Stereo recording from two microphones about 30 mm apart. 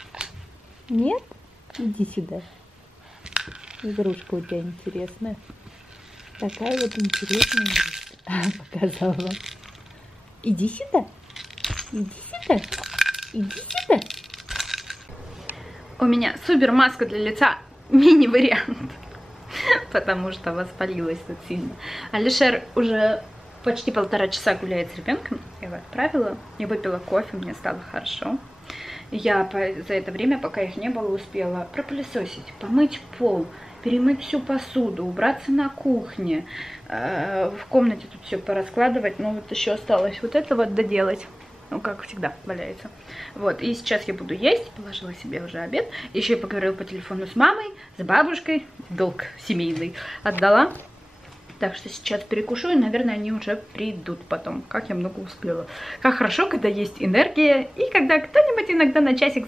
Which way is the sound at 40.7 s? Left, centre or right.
Right.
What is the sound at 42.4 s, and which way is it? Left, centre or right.
Speech, centre.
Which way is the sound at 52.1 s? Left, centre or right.
Centre.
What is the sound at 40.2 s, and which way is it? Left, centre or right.
Speech, centre.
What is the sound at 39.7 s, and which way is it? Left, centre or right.
Speech, centre.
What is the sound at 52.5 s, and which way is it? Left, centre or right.
Speech, centre.